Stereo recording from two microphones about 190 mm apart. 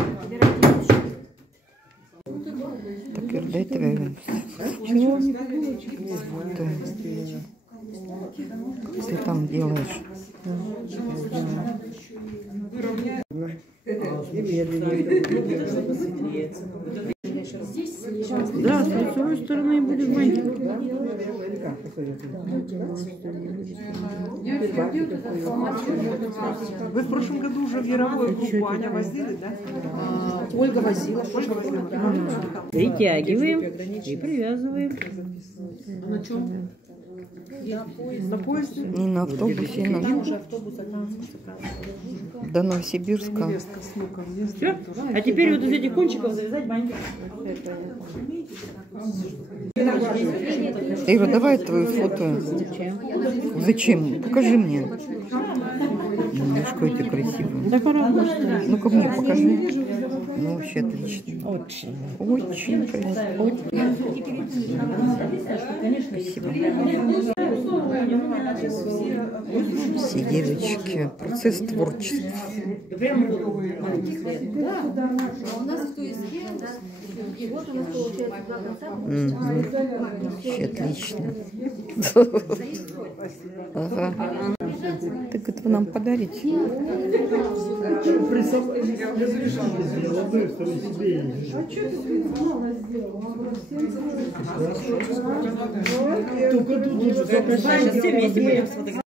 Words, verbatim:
Когда это вы? Чего не ты там делаешь? Да, с лицевой стороны будет бантик. Вы в прошлом году уже в яровую группу Аня возили, да? А, Ольга возила. Ольга возила. Да. Притягиваем и привязываем. На чем? На поезде? Не на автобусе. На... уже автобус до Новосибирска. Все? А теперь вот из этих кончиков завязать бантик. Ира, давай твою фото. Зачем? Зачем? Покажи мне. Немножко эти красивые. Да, пожалуйста. Ну-ка мне покажи. Ну, вообще отлично. Очень. Очень красиво. Очень. Спасибо. Все девочки. Процесс творчества. Вообще отлично. Ага. Так это вы нам подарите? Только тут уже сейчас все вместе будем сфотографировать.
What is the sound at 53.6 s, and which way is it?
Speech, 5° right (ahead or behind).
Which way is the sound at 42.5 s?
5° right (ahead or behind).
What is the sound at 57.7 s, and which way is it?
Speech, 35° right (ahead or behind).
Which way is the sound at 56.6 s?
10° right (ahead or behind).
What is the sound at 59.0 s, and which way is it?
Speech, 10° right (ahead or behind).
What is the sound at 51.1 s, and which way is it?
Speech, 5° right (ahead or behind).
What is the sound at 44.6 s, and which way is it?
Speech, 45° right (ahead or behind).